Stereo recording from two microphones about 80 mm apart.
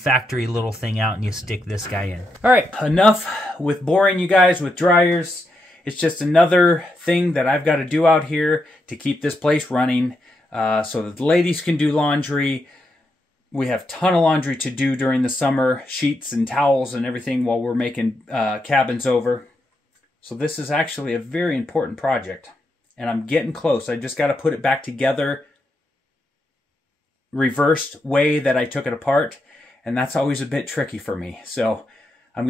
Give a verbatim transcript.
factory little thing out and you stick this guy in. All right, enough with boring you guys with dryers. It's just another thing that I've got to do out here to keep this place running uh, so that the ladies can do laundry. We have a ton of laundry to do during the summer, sheets and towels and everything while we're making uh, cabins over. So this is actually a very important project. And I'm getting close. I just got to put it back together, reversed way that I took it apart. And that's always a bit tricky for me. So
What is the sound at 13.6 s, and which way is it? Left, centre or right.
Speech, centre.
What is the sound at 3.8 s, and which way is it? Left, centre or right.
Speech, centre.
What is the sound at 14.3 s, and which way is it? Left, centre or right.
Speech, centre.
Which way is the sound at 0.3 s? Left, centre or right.
Centre.